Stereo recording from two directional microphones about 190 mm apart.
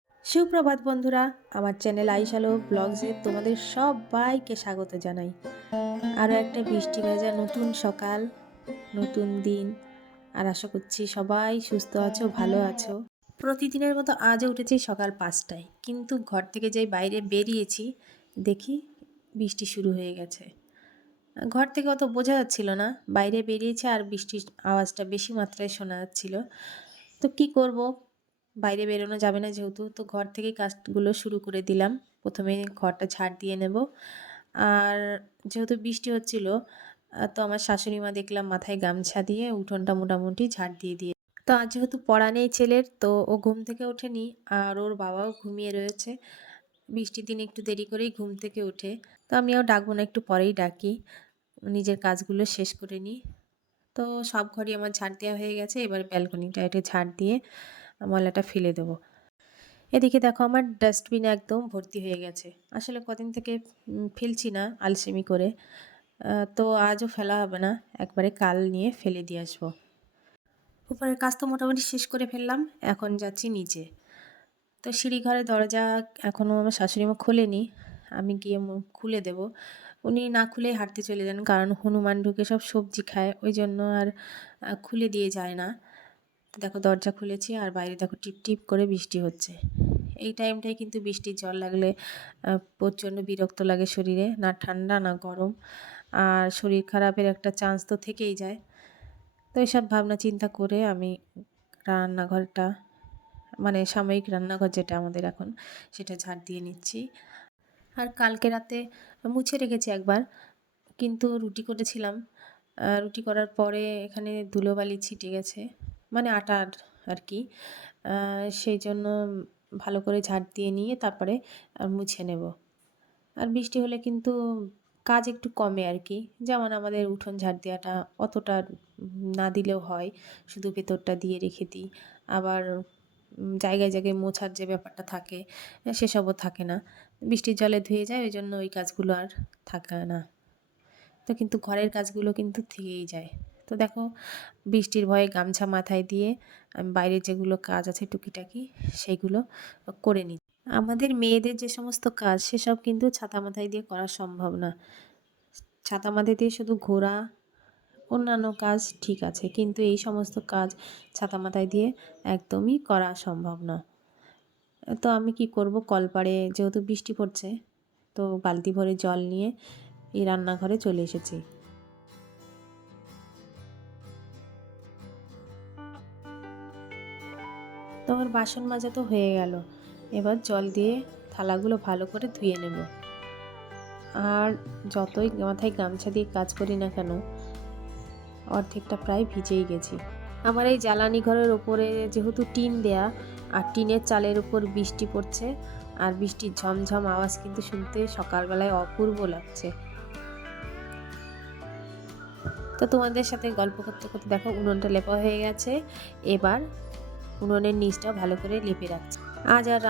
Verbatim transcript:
সুপ্রভাত বন্ধুরা, আমার চ্যানেল আইশালো ব্লগসে তোমাদের সবাইকে স্বাগত জানাই। আরও একটা বৃষ্টি ভেজা নতুন সকাল, নতুন দিন, আর আশা করছি সবাই সুস্থ আছো, ভালো আছো। প্রতিদিনের মতো আজও উঠেছি সকাল পাঁচটায়, কিন্তু ঘর থেকে যাই বাইরে বেরিয়েছি দেখি বৃষ্টি শুরু হয়ে গেছে। ঘর থেকে অত বোঝা যাচ্ছিল না, বাইরে বেরিয়েছে আর বৃষ্টির আওয়াজটা বেশি মাত্রায় শোনা যাচ্ছিল। তো কি করব, বাইরে বেরোনো যাবে না যেহেতু, তো ঘর থেকে কাজগুলো শুরু করে দিলাম। প্রথমে ঘরটা ঝাড় দিয়ে নেব, আর যেহেতু বৃষ্টি হচ্ছিল তো আমার শাশুড়ি মা দেখলাম মাথায় গামছা দিয়ে উঠোনটা মোটামুটি ঝাড় দিয়ে দিয়ে। তো আজ যেহেতু পড়া নেই ছেলের, তো ও ঘুম থেকে ওঠেনি আর ওর বাবাও ঘুমিয়ে রয়েছে। বৃষ্টির দিন একটু দেরি করেই ঘুম থেকে ওঠে, তো আমিও ডাকবো না, একটু পরেই ডাকি, নিজের কাজগুলো শেষ করে নিই। তো সব ঘরই আমার ঝাড় দেওয়া হয়ে গেছে, এবার ব্যালকনিটা এটা ঝাড় দিয়ে ময়লাটা ফেলে দেবো। এদিকে দেখো আমার ডাস্টবিন একদম ভর্তি হয়ে গেছে। আসলে কদিন থেকে ফেলছি না আলসেমি করে, তো আজও ফেলা হবে না, একবারে কাল নিয়ে ফেলে দিয়ে আসবো। উপরের কাজ তো মোটামুটি শেষ করে ফেললাম, এখন যাচ্ছি নিচে। তো সিঁড়ি ঘরের দরজা এখনও আমার শাশুড়িমা খোলেনি, আমি গিয়ে খুলে দেব। উনি না খুলেই হাঁটতে চলে যান, কারণ হনুমান ঢুকে সব সবজি খায়, ওই জন্য আর খুলে দিয়ে যায় না। দেখো দরজা খুলেছি আর বাইরে দেখো টিপ টিপ করে বৃষ্টি হচ্ছে। এই টাইমটাই কিন্তু বৃষ্টির জল লাগলে প্রচণ্ড বিরক্ত লাগে শরীরে, না ঠান্ডা না গরম, আর শরীর খারাপের একটা চান্স তো থেকেই যায়। তো এইসব ভাবনা চিন্তা করে আমি রান্নাঘরটা, মানে সাময়িক রান্নাঘর যেটা আমাদের এখন, সেটা ঝাড় দিয়ে নিচ্ছি। আর কালকে রাতে মুছে রেখেছি একবার, কিন্তু রুটি করেছিলাম, রুটি করার পরে এখানে ধুলোবালি ছিটে গেছে, মানে আটার আর কি, সেই জন্য ভালো করে ঝাড় দিয়ে নিয়ে তারপরে মুছে নেব। আর বৃষ্টি হলে কিন্তু কাজ একটু কমে আর কি, যেমন আমাদের উঠোন ঝাড় দেওয়াটা অতটা না দিলেও হয়, শুধু ভেতরটা দিয়ে রেখে দিই। আবার জায়গায় জায়গায় মোছার যে ব্যাপারটা থাকে সেসবও থাকে না, বৃষ্টির জলে ধুয়ে যায়, ওই জন্য ওই কাজগুলো আর থাকে না। তো কিন্তু ঘরের কাজগুলো কিন্তু থেকেই যায়। তো দেখো বৃষ্টির ভয়ে গামছা মাথায় দিয়ে আমি বাইরে যেগুলো কাজ আছে টুকিটাকি সেইগুলো করে নিই। আমাদের মেয়েদের যে সমস্ত কাজ সেসব কিন্তু ছাতা মাথায় দিয়ে করা সম্ভব না। ছাতা মাথায় দিয়ে শুধু ঘোরা, অন্যান্য কাজ ঠিক আছে, কিন্তু এই সমস্ত কাজ ছাতা মাথায় দিয়ে একদমই করা সম্ভব না। তো আমি কি করব, কলপাড়ে যেহেতু বৃষ্টি পড়ছে, তো বালতি ভরে জল নিয়ে এই রান্নাঘরে চলে এসেছি। তো আমার বাসন মাজা তো হয়ে গেল, এবার জল দিয়ে থালাগুলো ভালো করে ধুয়ে নেব। আর যতই মাথায় গামছা দিয়ে কাজ করি না কেন, অর্ধেকটা প্রায় ভিজেই গেছি। আমার এই জ্বালানি ঘরের ওপরে যেহেতু টিন দেয়া, আর টিনের চালের উপর বৃষ্টি পড়ছে, আর বৃষ্টির ঝমঝম আওয়াজ কিন্তু শুনতে সকালবেলায় অপূর্ব লাগছে। তো তোমাদের সাথে গল্প করতে করতে দেখো উনুনটা লেপা হয়ে গেছে, এবার উনুনের নিচটা ভালো করে লেপে রাখছি। আজ আর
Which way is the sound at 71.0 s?
Centre (ahead or behind).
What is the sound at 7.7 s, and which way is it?
A woman's voice, 35° right (ahead or behind).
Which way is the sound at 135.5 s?
50° right (ahead or behind).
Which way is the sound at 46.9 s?
45° right (ahead or behind).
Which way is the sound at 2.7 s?
30° right (ahead or behind).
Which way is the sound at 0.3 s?
30° right (ahead or behind).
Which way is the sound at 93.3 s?
45° right (ahead or behind).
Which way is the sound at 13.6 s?
45° right (ahead or behind).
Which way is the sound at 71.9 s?
50° right (ahead or behind).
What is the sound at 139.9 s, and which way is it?
Speech, 45° right (ahead or behind).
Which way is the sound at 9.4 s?
30° right (ahead or behind).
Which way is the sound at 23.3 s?
35° right (ahead or behind).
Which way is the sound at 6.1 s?
30° right (ahead or behind).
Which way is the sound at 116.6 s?
35° right (ahead or behind).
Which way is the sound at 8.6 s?
Centre (ahead or behind).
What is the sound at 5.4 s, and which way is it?
Music, centre (ahead or behind).